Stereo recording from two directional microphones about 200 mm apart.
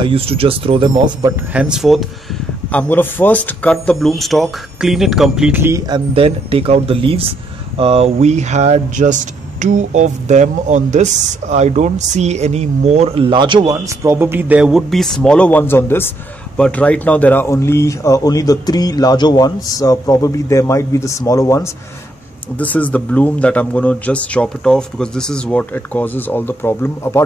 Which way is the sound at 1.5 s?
5° right (ahead or behind).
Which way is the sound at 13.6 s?
15° right (ahead or behind).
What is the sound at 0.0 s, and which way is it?
Speech, 30° right (ahead or behind).